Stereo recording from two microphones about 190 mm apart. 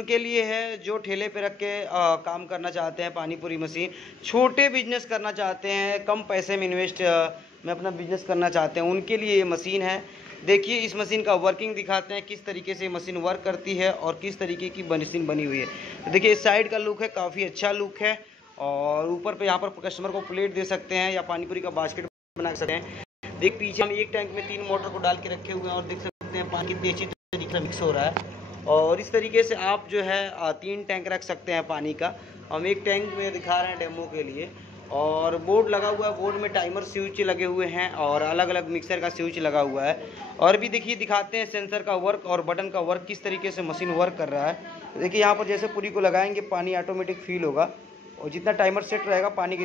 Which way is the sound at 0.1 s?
Centre (ahead or behind).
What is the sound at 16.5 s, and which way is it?
A man's voice, centre (ahead or behind).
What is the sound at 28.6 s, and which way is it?
A man's voice, 10° left (ahead or behind).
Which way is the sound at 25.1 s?
20° left (ahead or behind).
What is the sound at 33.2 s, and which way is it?
A man's voice, 15° left (ahead or behind).